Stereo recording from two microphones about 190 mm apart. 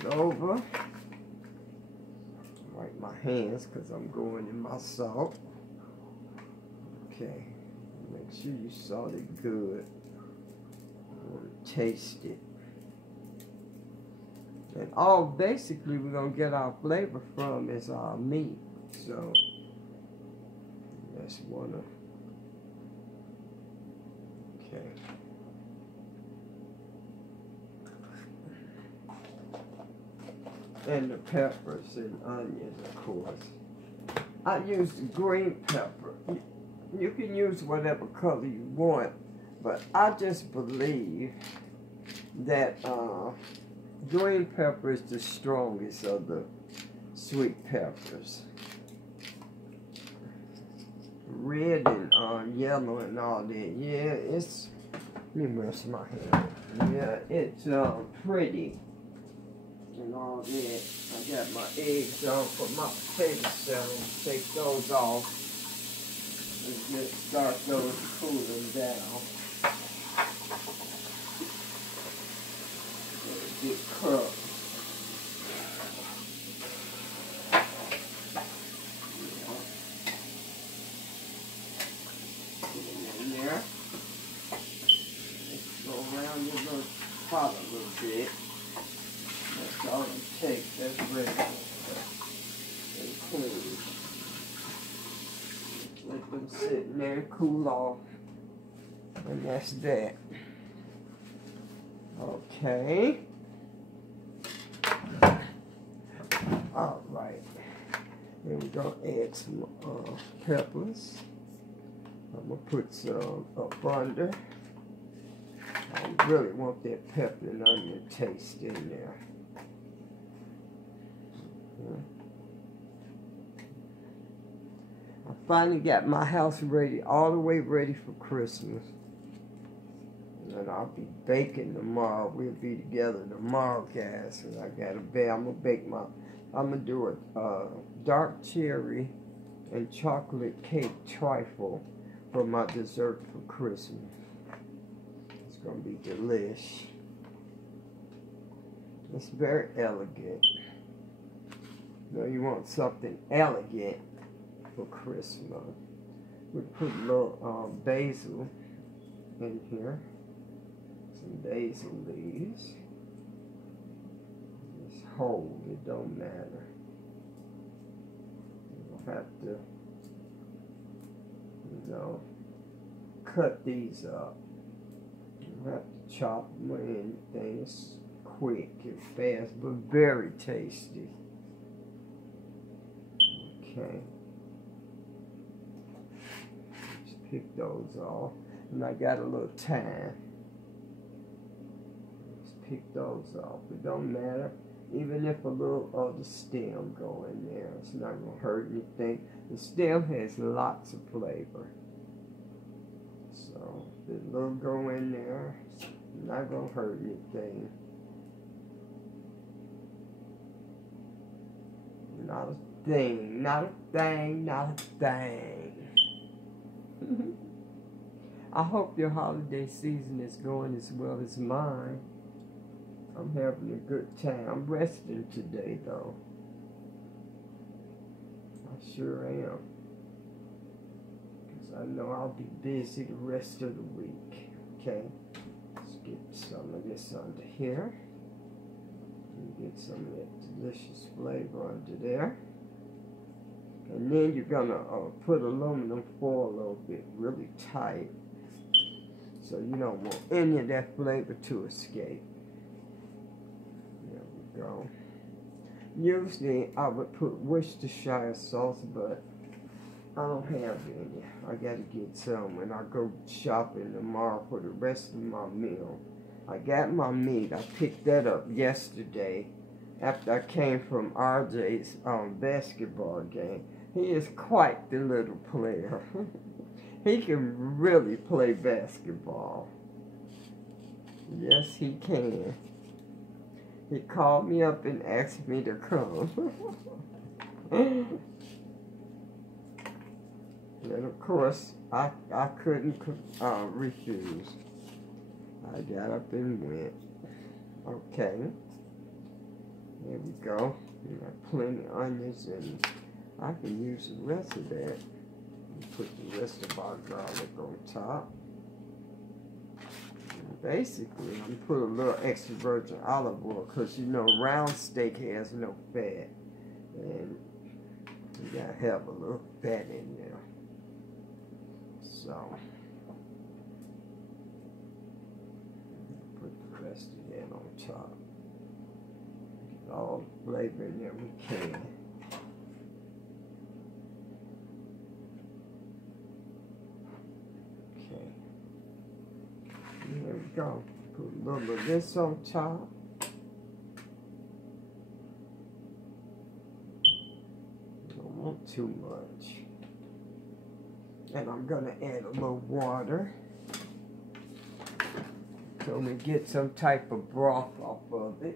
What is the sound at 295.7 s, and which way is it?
Speech, 20° left (ahead or behind).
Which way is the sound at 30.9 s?
10° left (ahead or behind).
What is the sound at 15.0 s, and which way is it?
Speech, 20° left (ahead or behind).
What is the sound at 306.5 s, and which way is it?
Speech, 5° right (ahead or behind).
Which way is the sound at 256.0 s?
10° left (ahead or behind).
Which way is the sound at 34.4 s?
10° left (ahead or behind).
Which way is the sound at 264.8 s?
10° left (ahead or behind).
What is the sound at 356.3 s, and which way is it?
Speech, 10° right (ahead or behind).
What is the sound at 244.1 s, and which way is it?
A man's voice, 10° left (ahead or behind).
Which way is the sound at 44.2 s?
20° left (ahead or behind).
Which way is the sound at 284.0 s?
15° left (ahead or behind).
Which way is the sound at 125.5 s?
25° left (ahead or behind).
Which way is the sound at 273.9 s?
10° left (ahead or behind).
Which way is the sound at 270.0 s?
10° left (ahead or behind).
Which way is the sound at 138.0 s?
10° left (ahead or behind).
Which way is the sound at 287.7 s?
15° left (ahead or behind).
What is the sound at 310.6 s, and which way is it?
Speech, 15° left (ahead or behind).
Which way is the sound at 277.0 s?
10° left (ahead or behind).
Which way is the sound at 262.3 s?
10° left (ahead or behind).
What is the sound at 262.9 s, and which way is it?
Speech, 15° left (ahead or behind).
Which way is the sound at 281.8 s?
15° left (ahead or behind).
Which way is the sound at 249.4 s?
15° left (ahead or behind).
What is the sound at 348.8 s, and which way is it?
Speech, 15° left (ahead or behind).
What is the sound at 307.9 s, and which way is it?
Speech, 20° left (ahead or behind).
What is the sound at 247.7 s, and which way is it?
Speech, 10° left (ahead or behind).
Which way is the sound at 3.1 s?
20° left (ahead or behind).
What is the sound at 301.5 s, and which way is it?
Speech, 15° left (ahead or behind).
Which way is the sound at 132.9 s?
15° left (ahead or behind).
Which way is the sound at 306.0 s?
15° left (ahead or behind).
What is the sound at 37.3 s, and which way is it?
Speech, 15° left (ahead or behind).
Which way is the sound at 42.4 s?
15° left (ahead or behind).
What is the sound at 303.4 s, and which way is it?
Speech, 15° left (ahead or behind).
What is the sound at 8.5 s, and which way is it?
Speech, 25° left (ahead or behind).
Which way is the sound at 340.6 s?
10° left (ahead or behind).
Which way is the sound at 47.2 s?
15° left (ahead or behind).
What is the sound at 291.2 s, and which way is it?
Speech, 15° left (ahead or behind).